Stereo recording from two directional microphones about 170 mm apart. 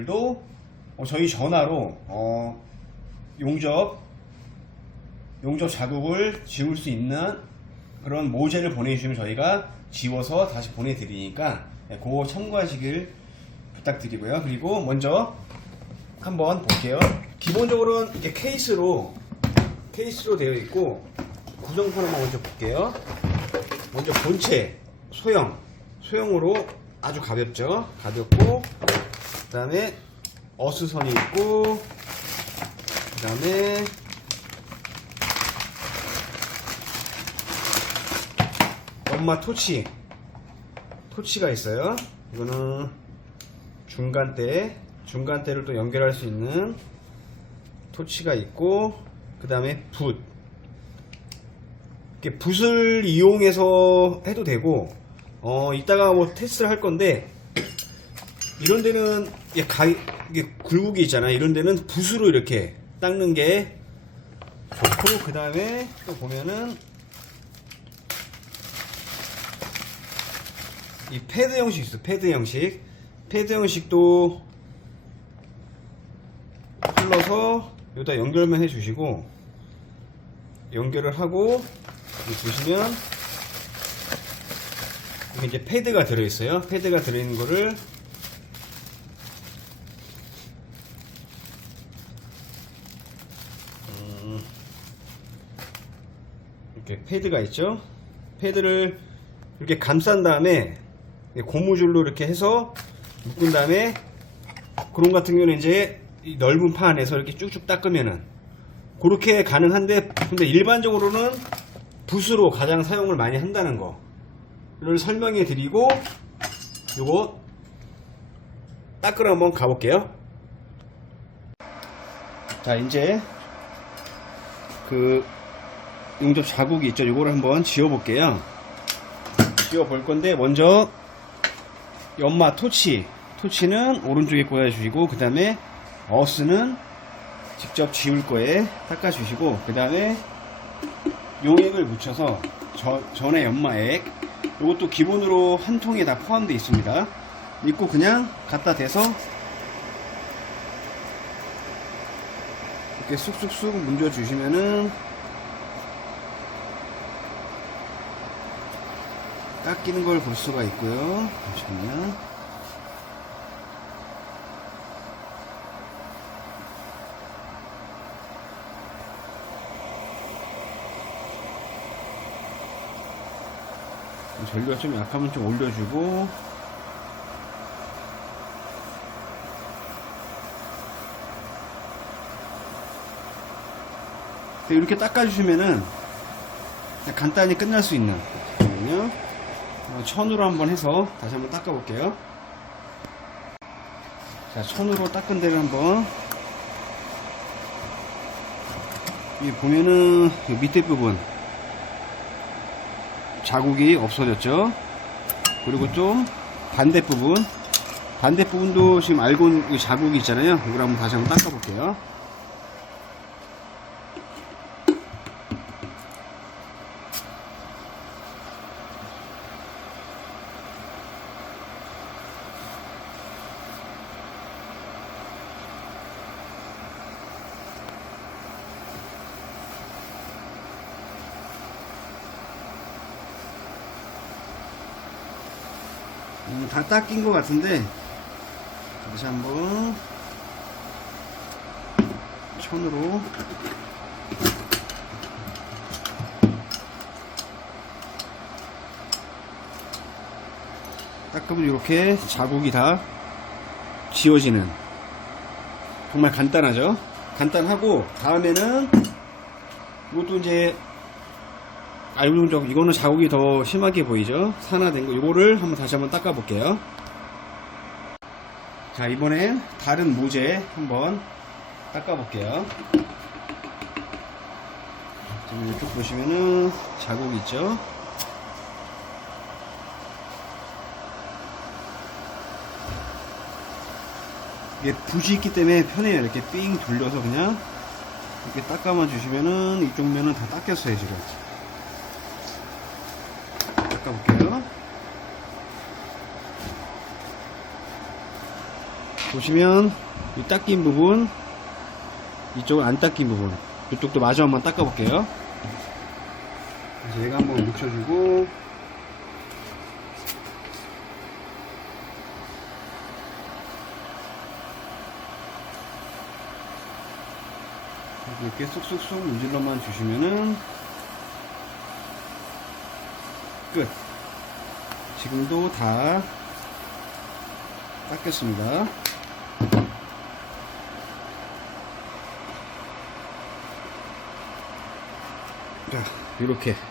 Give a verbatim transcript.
또 저희 전화로 어 용접 용접 자국을 지울 수 있는 그런 모재를 보내주시면 저희가 지워서 다시 보내드리니까 그거 참고하시길 부탁드리고요. 그리고 먼저 한번 볼게요. 기본적으로는 이렇게 케이스로 케이스로 되어 있고 구성판 한번 먼저 볼게요. 먼저 본체 소형 소형으로 아주 가볍죠. 가볍고 그 다음에 어스선이 있고 그 다음에 엄마 토치 토치가 있어요. 이거는 중간대 중간대를 또 연결할 수 있는 토치가 있고 그 다음에 붓 이렇게 붓을 이용해서 해도 되고 어 이따가 뭐 테스트를 할 건데 이런 데는 이게 가, 이게 굴곡이 있잖아요. 이런 데는 붓으로 이렇게 닦는 게 좋고 그 다음에 또 보면은 이 패드 형식 있어. 패드 형식 패드 형식도 풀러서 여기다 연결만 해주시고 연결을 하고 보시면 이게 이제 패드가 들어있어요. 패드가 들어있는 거를 음 이렇게 패드가 있죠. 패드를 이렇게 감싼 다음에 고무줄로 이렇게 해서 묶은 다음에 그런 같은 경우는 이제 이 넓은 판에서 이렇게 쭉쭉 닦으면은 그렇게 가능한데 근데 일반적으로는 붓으로 가장 사용을 많이 한다는 거를 설명해 드리고 요거 닦으러 한번 가볼게요. 자 이제 그 용접 자국이 있죠. 요거를 한번 지워 볼게요. 지워 볼 건데 먼저 연마 토치 토치는 오른쪽에 꽂아 주시고 그 다음에 어스는 직접 지울 거에 닦아 주시고 그 다음에 용액을 묻혀서 저, 전에 연마액 이것도 기본으로 한 통에 다 포함되어 있습니다. 있고 그냥 갖다 대서 이렇게 쑥쑥쑥 문져 주시면은 닦이는 걸 볼 수가 있고요. 잠시만요. 전류가 좀 약하면 좀 올려주고, 이렇게 닦아주시면은 간단히 끝날 수 있는, 잠깐만요. 천으로 한번 해서 다시 한번 닦아볼게요. 자, 천으로 닦은 데를 한번, 여기 보면은 밑에 부분 자국이 없어졌죠. 그리고 좀 반대 부분, 반대 부분도 지금 알곤 자국이 있잖아요. 이걸 한번 다시 한번 닦아볼게요. 음, 다 닦인 것 같은데 다시 한번 천으로 닦으면 이렇게 자국이 다 지워지는, 정말 간단하죠. 간단하고, 다음에는 이것도 이제 알루미늄, 이거는 자국이 더 심하게 보이죠. 산화된 거, 이거를 한번 다시 한번 닦아 볼게요. 자, 이번엔 다른 모재 한번 닦아 볼게요. 지금 이쪽 보시면은 자국이 있죠. 이게 붓이 있기 때문에 편해요. 이렇게 삥 돌려서 그냥 이렇게 닦아만 주시면은 이쪽 면은 다 닦였어요. 지금 닦아볼게요. 보시면 이 닦인 부분, 이쪽은 안 닦인 부분, 이쪽도 마저 한번 닦아볼게요. 그래서 얘가 한번 묻혀주고, 이렇게 쏙쏙쏙 문질러만 주시면은 끝. 지금도 다 닦였습니다. 자, 이렇게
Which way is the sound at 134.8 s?
50° left (ahead or behind).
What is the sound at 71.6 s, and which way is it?
Speech, 30° left (ahead or behind).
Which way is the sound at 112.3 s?
35° left (ahead or behind).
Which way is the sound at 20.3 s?
35° left (ahead or behind).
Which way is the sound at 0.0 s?
45° left (ahead or behind).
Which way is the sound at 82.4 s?
20° left (ahead or behind).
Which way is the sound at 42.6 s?
20° left (ahead or behind).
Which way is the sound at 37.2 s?
20° left (ahead or behind).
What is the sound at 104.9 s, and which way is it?
Speech, 40° left (ahead or behind).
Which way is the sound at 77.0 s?
35° left (ahead or behind).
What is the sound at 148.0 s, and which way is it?
Speech, 60° left (ahead or behind).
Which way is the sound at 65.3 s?
40° left (ahead or behind).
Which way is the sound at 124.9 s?
55° left (ahead or behind).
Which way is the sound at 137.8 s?
60° left (ahead or behind).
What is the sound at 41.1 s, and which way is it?
Speech, 25° left (ahead or behind).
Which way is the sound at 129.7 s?
45° left (ahead or behind).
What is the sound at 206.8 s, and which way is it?
Speech, 55° left (ahead or behind).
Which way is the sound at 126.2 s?
55° left (ahead or behind).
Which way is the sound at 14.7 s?
35° left (ahead or behind).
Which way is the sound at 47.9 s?
35° left (ahead or behind).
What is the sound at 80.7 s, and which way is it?
Speech, 35° left (ahead or behind).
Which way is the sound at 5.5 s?
40° left (ahead or behind).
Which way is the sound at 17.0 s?
5° left (ahead or behind).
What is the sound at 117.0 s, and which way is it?
Speech, 50° left (ahead or behind).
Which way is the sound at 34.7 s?
10° left (ahead or behind).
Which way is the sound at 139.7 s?
40° left (ahead or behind).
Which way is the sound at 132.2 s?
55° left (ahead or behind).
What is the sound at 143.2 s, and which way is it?
Speech, 45° left (ahead or behind).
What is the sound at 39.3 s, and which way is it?
Speech, 25° left (ahead or behind).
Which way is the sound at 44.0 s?
25° left (ahead or behind).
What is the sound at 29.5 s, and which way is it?
Speech, 25° left (ahead or behind).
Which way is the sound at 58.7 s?
45° left (ahead or behind).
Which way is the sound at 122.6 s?
50° left (ahead or behind).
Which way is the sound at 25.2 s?
50° left (ahead or behind).